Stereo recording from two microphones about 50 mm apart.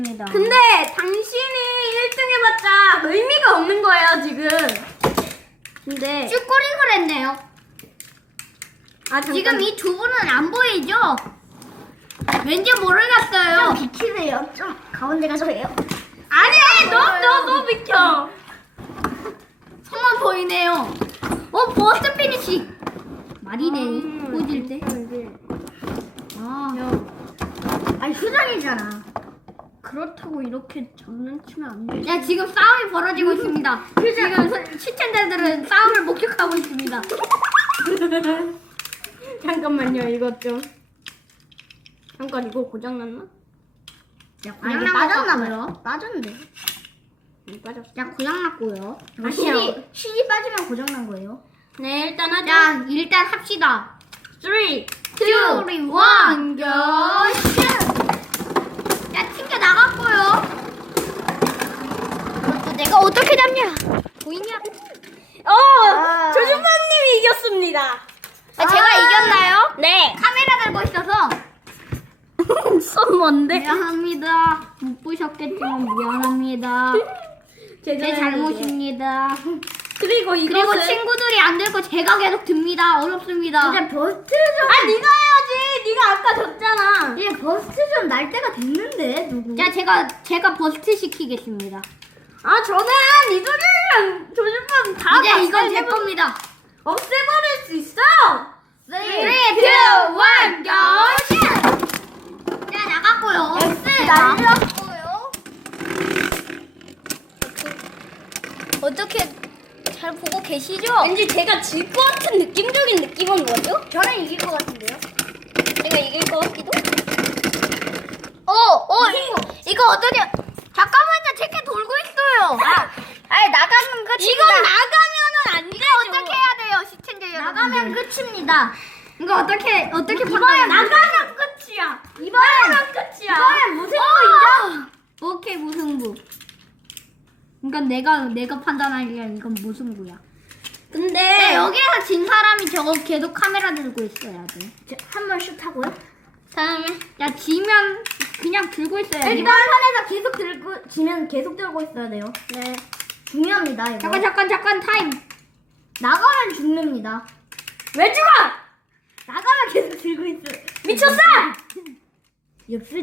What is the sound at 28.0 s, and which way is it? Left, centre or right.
A child's voice, left.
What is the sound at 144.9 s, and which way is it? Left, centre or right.
A woman's voice, left.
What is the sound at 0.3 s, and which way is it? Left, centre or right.
A child's voice, right.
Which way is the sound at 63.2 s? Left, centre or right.
Centre.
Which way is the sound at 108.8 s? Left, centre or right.
Centre.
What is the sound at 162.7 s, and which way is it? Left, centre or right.
A woman's voice, left.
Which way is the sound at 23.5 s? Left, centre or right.
Centre.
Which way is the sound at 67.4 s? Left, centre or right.
Right.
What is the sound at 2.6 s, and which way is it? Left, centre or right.
A woman's voice, right.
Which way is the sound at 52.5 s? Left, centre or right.
Centre.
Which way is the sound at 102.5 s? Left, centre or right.
Centre.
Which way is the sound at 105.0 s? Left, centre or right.
Left.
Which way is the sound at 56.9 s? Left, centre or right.
Left.